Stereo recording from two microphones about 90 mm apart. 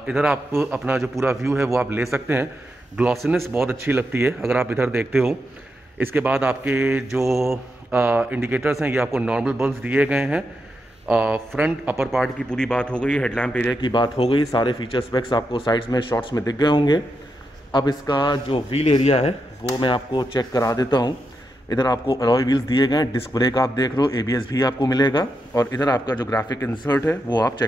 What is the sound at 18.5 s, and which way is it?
A man's voice, 90° left.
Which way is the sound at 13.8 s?
60° left (ahead or behind).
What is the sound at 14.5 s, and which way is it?
Speech, 60° left (ahead or behind).